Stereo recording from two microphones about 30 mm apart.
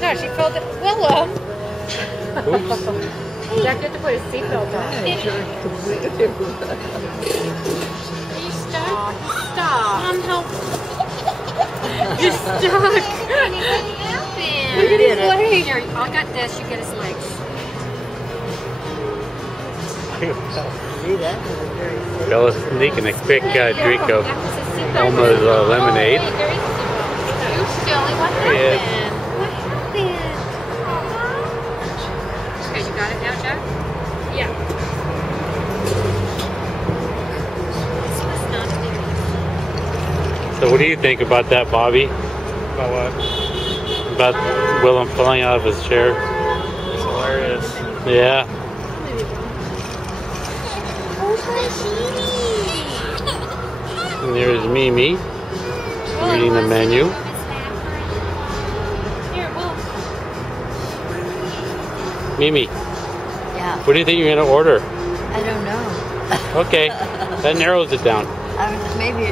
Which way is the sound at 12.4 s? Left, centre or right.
Centre.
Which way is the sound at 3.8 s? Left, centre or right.
Centre.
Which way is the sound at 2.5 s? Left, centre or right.
Centre.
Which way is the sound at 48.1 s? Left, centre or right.
Centre.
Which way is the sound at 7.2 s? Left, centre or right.
Centre.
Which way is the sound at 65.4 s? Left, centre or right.
Centre.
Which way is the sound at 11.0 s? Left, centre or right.
Centre.